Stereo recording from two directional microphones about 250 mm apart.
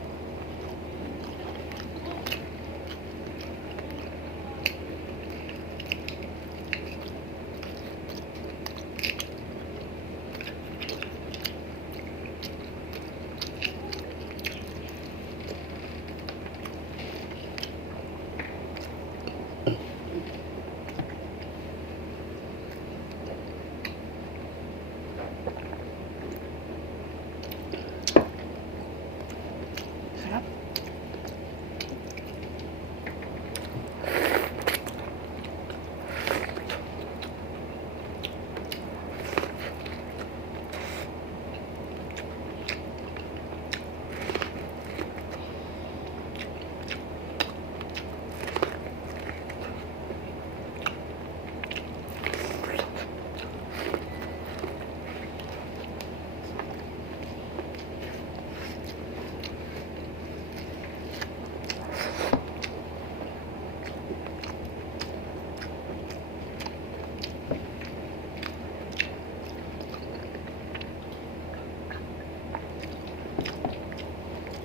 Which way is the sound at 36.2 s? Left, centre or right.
Right.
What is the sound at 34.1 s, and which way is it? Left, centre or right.
Biting, right.